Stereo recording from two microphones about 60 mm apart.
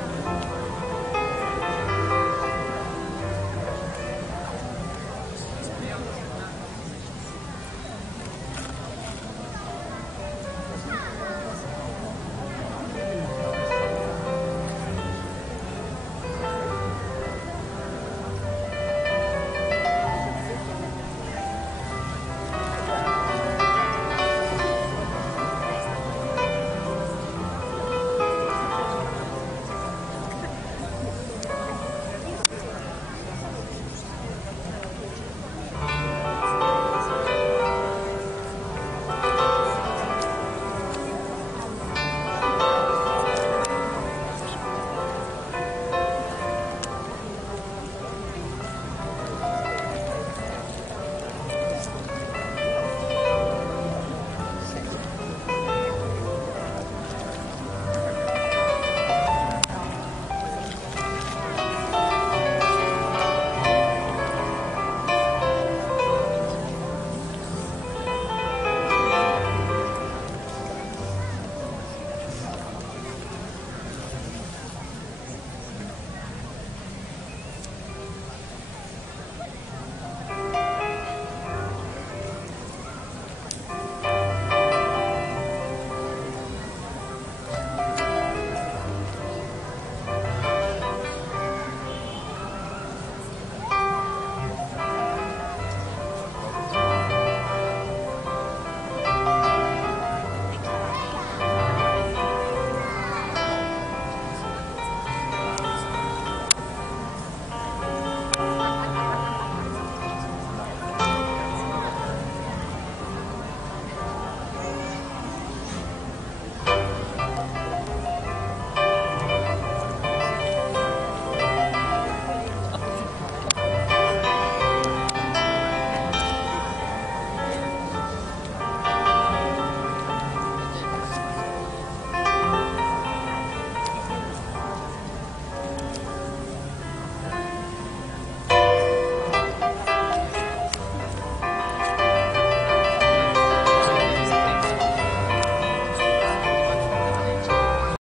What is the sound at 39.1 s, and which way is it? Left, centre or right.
Music, centre.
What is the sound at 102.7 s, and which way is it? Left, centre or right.
Music, centre.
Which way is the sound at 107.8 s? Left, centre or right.
Centre.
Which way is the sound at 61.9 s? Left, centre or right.
Centre.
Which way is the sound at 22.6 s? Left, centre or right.
Centre.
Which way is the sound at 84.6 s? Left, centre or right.
Centre.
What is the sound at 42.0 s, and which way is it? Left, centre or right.
Music, centre.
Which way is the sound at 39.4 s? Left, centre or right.
Centre.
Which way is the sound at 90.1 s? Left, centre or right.
Centre.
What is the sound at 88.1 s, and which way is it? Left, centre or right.
Music, centre.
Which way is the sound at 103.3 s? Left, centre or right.
Centre.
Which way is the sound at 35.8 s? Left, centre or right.
Centre.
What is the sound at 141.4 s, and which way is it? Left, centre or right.
Music, centre.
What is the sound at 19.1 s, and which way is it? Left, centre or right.
Music, centre.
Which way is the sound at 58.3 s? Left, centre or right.
Centre.